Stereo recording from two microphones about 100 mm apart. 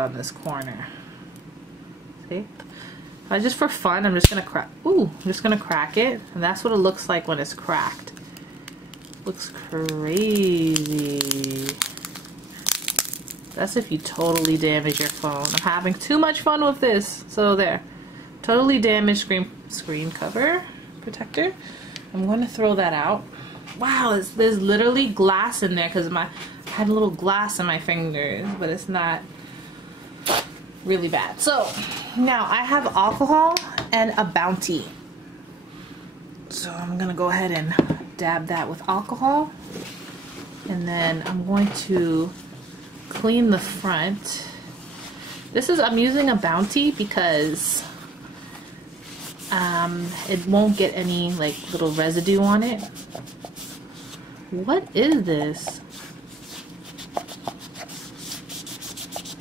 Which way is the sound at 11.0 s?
10° right (ahead or behind).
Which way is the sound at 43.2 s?
40° right (ahead or behind).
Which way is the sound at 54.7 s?
45° right (ahead or behind).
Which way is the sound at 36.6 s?
30° right (ahead or behind).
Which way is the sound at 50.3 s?
40° right (ahead or behind).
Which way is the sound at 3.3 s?
35° right (ahead or behind).